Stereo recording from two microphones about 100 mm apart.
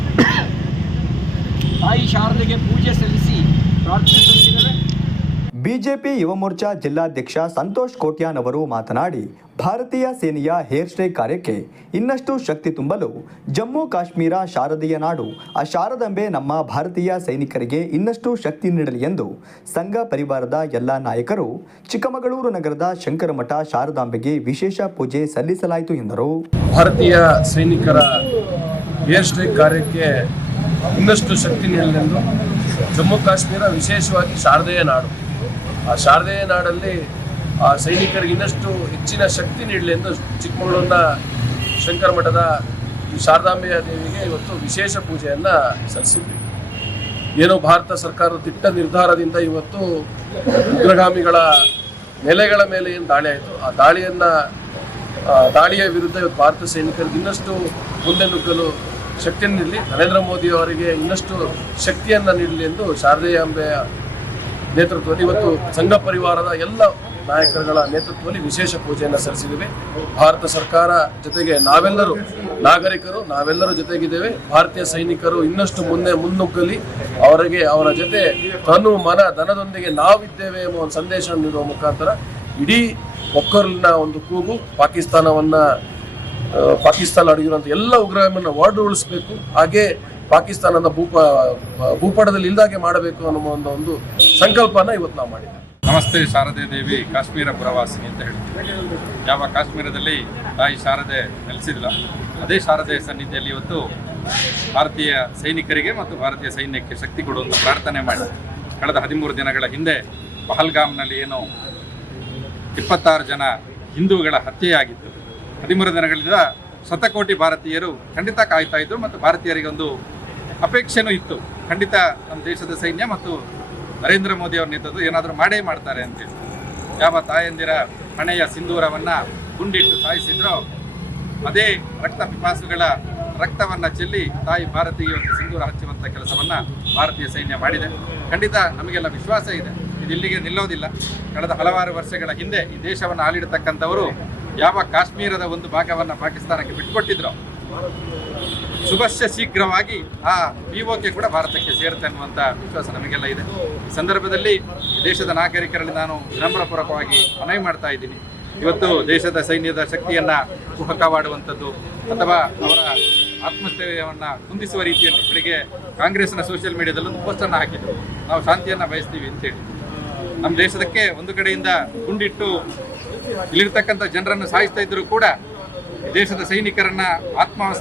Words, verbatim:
ತಾಯಿ ಶಾರದೆಗೆ ಪೂಜೆ ಸಲ್ಲಿಸಿ ಪ್ರಾರ್ಥಿಸುತ್ತಿದ್ದೇವೆ. ಬಿಜೆಪಿ ಯುವ ಮೋರ್ಚಾ ಜಿಲ್ಲಾಧ್ಯಕ್ಷ ಸಂತೋಷ್ ಕೋಟ್ಯಾನ್ ಅವರು ಮಾತನಾಡಿ, ಭಾರತೀಯ ಸೇನೆಯ ಹೇರ್ ಸ್ಟ್ರೈಕ್ ಕಾರ್ಯಕ್ಕೆ ಇನ್ನಷ್ಟು ಶಕ್ತಿ ತುಂಬಲು ಜಮ್ಮು ಕಾಶ್ಮೀರ ಶಾರದೀಯ ನಾಡು, ಆ ಶಾರದಾಂಬೆ ನಮ್ಮ ಭಾರತೀಯ ಸೈನಿಕರಿಗೆ ಇನ್ನಷ್ಟು ಶಕ್ತಿ ನೀಡಲಿ ಎಂದು ಸಂಘ ಪರಿವಾರದ ಎಲ್ಲ ನಾಯಕರು ಚಿಕ್ಕಮಗಳೂರು ನಗರದ ಶಂಕರಮಠ ಶಾರದಾಂಬೆಗೆ ವಿಶೇಷ ಪೂಜೆ ಸಲ್ಲಿಸಲಾಯಿತು ಎಂದರು. ಭಾರತೀಯ ಸೈನಿಕರ ಹೇರ್ ಸ್ಟ್ರೈಕ್ ಕಾರ್ಯಕ್ಕೆ ಇನ್ನಷ್ಟು ಶಕ್ತಿ ನೀಡಲೆಂದು ಜಮ್ಮು ಕಾಶ್ಮೀರ ವಿಶೇಷವಾಗಿ ಶಾರದೀಯ ನಾಡು, ಆ ಶಾರದೀಯ ನಾಡಲ್ಲಿ ಆ ಸೈನಿಕರಿಗೆ ಇನ್ನಷ್ಟು ಹೆಚ್ಚಿನ ಶಕ್ತಿ ನೀಡಲಿ ಎಂದು ಚಿಕ್ಕಮಗಳೂರಿನ ಶಂಕರ ಮಠದ ಈ ಶಾರದಾಂಬೆಯ ದೇವಿಗೆ ಇವತ್ತು ವಿಶೇಷ ಪೂಜೆಯನ್ನು ಸಲ್ಲಿಸಿದ್ವಿ. ಏನು ಭಾರತ ಸರ್ಕಾರದ ದಿಟ್ಟ ನಿರ್ಧಾರದಿಂದ ಇವತ್ತು ಉಗ್ರಗಾಮಿಗಳ ನೆಲೆಗಳ ಮೇಲೆ ಏನು ದಾಳಿ ಆಯಿತು, ಆ ದಾಳಿಯನ್ನು ದಾಳಿಯ ವಿರುದ್ಧ ಇವತ್ತು ಭಾರತ ಸೈನಿಕರಿಗೆ ಇನ್ನಷ್ಟು ಮುಂದೆ ನುಗ್ಗಲು ಶಕ್ತಿಯನ್ನು ನೀಡಲಿ, ನರೇಂದ್ರ ಮೋದಿ ಅವರಿಗೆ ಇನ್ನಷ್ಟು ಶಕ್ತಿಯನ್ನು ನೀಡಲಿ ಎಂದು ಶಾರದಾಂಬೆಯ ನೇತೃತ್ವದಲ್ಲಿ ಇವತ್ತು ಸಂಘ ಪರಿವಾರದ ಎಲ್ಲ ನಾಯಕರುಗಳ ನೇತೃತ್ವದಲ್ಲಿ ವಿಶೇಷ ಪೂಜೆಯನ್ನು ಸಲ್ಲಿಸಿದ್ದೇವೆ. ಭಾರತ ಸರ್ಕಾರ ಜೊತೆಗೆ ನಾವೆಲ್ಲರೂ ನಾಗರಿಕರು ನಾವೆಲ್ಲರೂ ಜೊತೆಗಿದ್ದೇವೆ. ಭಾರತೀಯ ಸೈನಿಕರು ಇನ್ನಷ್ಟು ಮುಂದೆ ಮುನ್ನುಗ್ಗಲಿ, ಅವರಿಗೆ ಅವರ ಜೊತೆ ತನು ಮನ ಧನದೊಂದಿಗೆ ನಾವಿದ್ದೇವೆ ಎಂಬ ಒಂದು ಸಂದೇಶವನ್ನು ನೀಡುವ ಮುಖಾಂತರ ಇಡೀ ಒಕ್ಕಲಿನ ಒಂದು ಕೂಗು ಪಾಕಿಸ್ತಾನವನ್ನು ಪಾಕಿಸ್ತಾನ ಅಡಗಿರುವಂಥ ಎಲ್ಲ ಉಗ್ರಗಾಮಿಯನ್ನು ಹೊರಡುಗೊಳಿಸಬೇಕು, ಹಾಗೆ ಪಾಕಿಸ್ತಾನದ ಭೂಪ ಭೂಪಟದಲ್ಲಿ ಇಲ್ದಾಗೆ ಮಾಡಬೇಕು ಅನ್ನೋ ಒಂದು ಸಂಕಲ್ಪನ ಇವತ್ತು ನಾವು ಮಾಡಿದ್ದೇವೆ. ನಮಸ್ತೆ ಶಾರದೆ ದೇವಿ ಕಾಶ್ಮೀರ ಪುರವಾಸಿನಿ ಅಂತ ಹೇಳ್ತೀವಿ. ಯಾವ ಕಾಶ್ಮೀರದಲ್ಲಿ ತಾಯಿ ಶಾರದೆ ನೆಲೆಸಿಲ್ಲ, ಅದೇ ಶಾರದೆ ಸನ್ನಿಧಿಯಲ್ಲಿ ಇವತ್ತು ಭಾರತೀಯ ಸೈನಿಕರಿಗೆ ಮತ್ತು ಭಾರತೀಯ ಸೈನ್ಯಕ್ಕೆ ಶಕ್ತಿ ಕೊಡುವಂಥ ಪ್ರಾರ್ಥನೆ ಮಾಡಿ ಕಳೆದ ಹದಿಮೂರು ದಿನಗಳ ಹಿಂದೆ ಪಹಲ್ಗಾಮ್ನಲ್ಲಿ ಏನು ಇಪ್ಪತ್ತಾರು ಜನ ಹಿಂದೂಗಳ ಹತ್ಯೆಯಾಗಿತ್ತು. ಹದಿಮೂರು ದಿನಗಳಿಂದ ಶತಕೋಟಿ ಭಾರತೀಯರು ಖಂಡಿತ ಕಾಯ್ತಾ ಇದ್ರು ಮತ್ತು ಭಾರತೀಯರಿಗೆ ಒಂದು ಅಪೇಕ್ಷೆನೂ ಇತ್ತು, ಖಂಡಿತ ನಮ್ಮ ದೇಶದ ಸೈನ್ಯ ಮತ್ತು ನರೇಂದ್ರ ಮೋದಿ ಅವ್ರ ನೇತೃತ್ವ ಏನಾದರೂ ಮಾಡೇ ಮಾಡ್ತಾರೆ ಅಂತೇಳಿ. ಯಾವ ತಾಯಂದಿರ ಹಣೆಯ ಸಿಂಧೂರವನ್ನು ಗುಂಡಿಟ್ಟು ಸಾಯಿಸಿದ್ರೋ ಅದೇ ರಕ್ತ ಪಿಪಾಸುಗಳ ರಕ್ತವನ್ನು ಚೆಲ್ಲಿ ತಾಯಿ ಭಾರತೀಯ ಒಂದು ಸಿಂಧೂರ ಹಚ್ಚುವಂಥ ಕೆಲಸವನ್ನು ಭಾರತೀಯ ಸೈನ್ಯ ಮಾಡಿದೆ. ಖಂಡಿತ ನಮಗೆಲ್ಲ ವಿಶ್ವಾಸ ಇದೆ, ಇದು ಇಲ್ಲಿಗೆ ನಿಲ್ಲೋದಿಲ್ಲ. ಕಳೆದ ಹಲವಾರು ವರ್ಷಗಳ ಹಿಂದೆ ಈ ದೇಶವನ್ನು ಆಳಿಡತಕ್ಕಂಥವರು ಯಾವ ಕಾಶ್ಮೀರದ ಒಂದು ಭಾಗವನ್ನು ಪಾಕಿಸ್ತಾನಕ್ಕೆ ಬಿಟ್ಟುಕೊಟ್ಟಿದ್ರು, ಶುಭಶ್ಯ ಶೀಘ್ರವಾಗಿ ಆ ಪಿಒಕೆ ಕೂಡ ಭಾರತಕ್ಕೆ ಸೇರುತ್ತೆ ಅನ್ನುವಂಥ ವಿಶ್ವಾಸ ನಮಗೆಲ್ಲ ಇದೆ. ಈ ಸಂದರ್ಭದಲ್ಲಿ ದೇಶದ ನಾಗರಿಕರಲ್ಲಿ ನಾನು ವಿನಮ್ರಪೂರ್ವಕವಾಗಿ ಮನವಿ ಮಾಡ್ತಾ ಇದ್ದೀನಿ, ಇವತ್ತು ದೇಶದ ಸೈನ್ಯದ ಶಕ್ತಿಯನ್ನು ಕುಹಕವಾಡುವಂಥದ್ದು ಅಥವಾ ಅವರ ಆತ್ಮಸ್ಥೈರ್ಯವನ್ನು ಕುಂದಿಸುವ ರೀತಿಯಲ್ಲಿ ಬೆಳಿಗ್ಗೆ ಕಾಂಗ್ರೆಸ್ನ ಸೋಷಿಯಲ್ ಮೀಡಿಯಾದಲ್ಲಿ ಒಂದು ಪೋಸ್ಟನ್ನು ಹಾಕಿದ್ರು, ನಾವು ಶಾಂತಿಯನ್ನು ಬಯಸ್ತೀವಿ ಅಂತೇಳಿ. ನಮ್ಮ ದೇಶದಕ್ಕೆ ಒಂದು ಕಡೆಯಿಂದ ಗುಂಡಿಟ್ಟು ಇಲ್ಲಿರ್ತಕ್ಕಂಥ ಜನರನ್ನು ಸಾಯಿಸ್ತಾ ಇದ್ದರೂ ಕೂಡ ದೇಶದ ಸೈನಿಕರನ್ನ ಆತ್ಮ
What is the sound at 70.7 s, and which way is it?
A man's voice, centre (ahead or behind).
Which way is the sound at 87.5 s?
10° left (ahead or behind).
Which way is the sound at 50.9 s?
Centre (ahead or behind).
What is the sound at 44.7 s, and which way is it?
Speech, 5° left (ahead or behind).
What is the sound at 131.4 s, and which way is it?
A man's voice, 10° left (ahead or behind).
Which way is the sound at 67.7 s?
15° left (ahead or behind).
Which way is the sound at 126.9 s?
15° left (ahead or behind).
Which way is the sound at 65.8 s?
5° left (ahead or behind).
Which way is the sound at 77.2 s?
Centre (ahead or behind).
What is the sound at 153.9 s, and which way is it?
A man's voice, 10° left (ahead or behind).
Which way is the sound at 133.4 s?
10° left (ahead or behind).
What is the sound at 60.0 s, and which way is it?
Speech, 10° left (ahead or behind).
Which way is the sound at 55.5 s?
Centre (ahead or behind).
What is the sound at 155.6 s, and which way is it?
Speech, 10° left (ahead or behind).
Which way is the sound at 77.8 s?
15° right (ahead or behind).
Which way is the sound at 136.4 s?
15° left (ahead or behind).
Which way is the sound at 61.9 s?
5° left (ahead or behind).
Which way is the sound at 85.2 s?
10° right (ahead or behind).